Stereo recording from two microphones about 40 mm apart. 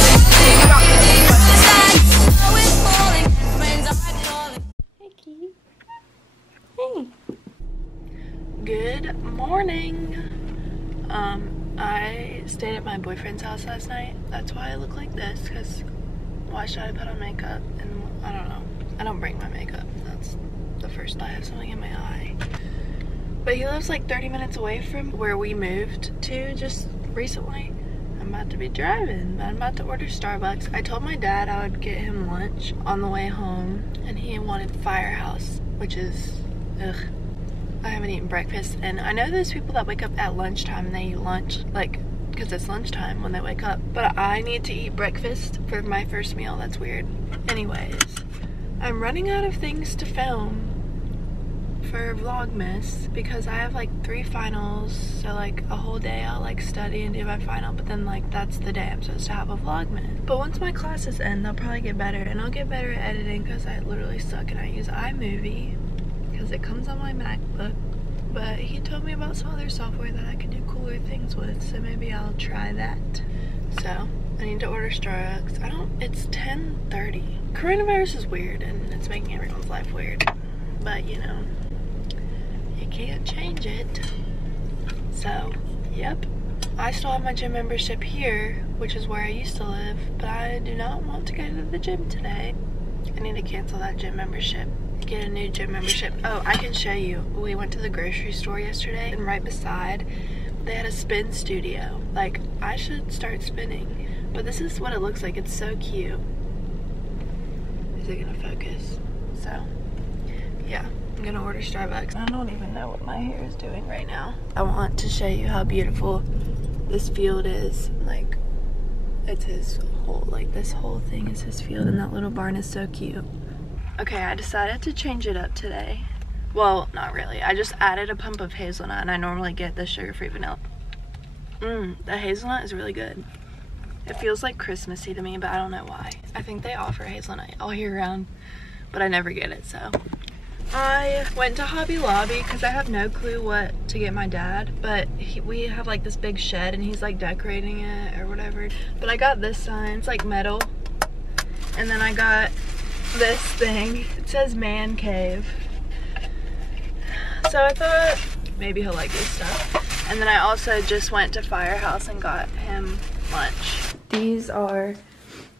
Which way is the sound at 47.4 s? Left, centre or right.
Centre.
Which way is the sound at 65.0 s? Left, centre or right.
Centre.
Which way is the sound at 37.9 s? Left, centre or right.
Centre.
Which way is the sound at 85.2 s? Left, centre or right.
Centre.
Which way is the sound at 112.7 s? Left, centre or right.
Right.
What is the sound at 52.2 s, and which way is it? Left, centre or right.
Speech, centre.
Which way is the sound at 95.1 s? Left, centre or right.
Centre.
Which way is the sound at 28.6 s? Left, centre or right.
Centre.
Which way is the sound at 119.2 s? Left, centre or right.
Centre.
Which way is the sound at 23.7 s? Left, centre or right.
Centre.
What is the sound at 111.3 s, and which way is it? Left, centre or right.
Speech, centre.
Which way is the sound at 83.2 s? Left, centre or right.
Centre.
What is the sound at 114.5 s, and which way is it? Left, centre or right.
Speech, centre.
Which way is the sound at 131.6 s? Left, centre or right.
Centre.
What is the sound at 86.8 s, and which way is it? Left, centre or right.
A woman's voice, centre.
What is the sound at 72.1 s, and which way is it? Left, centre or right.
A woman's voice, centre.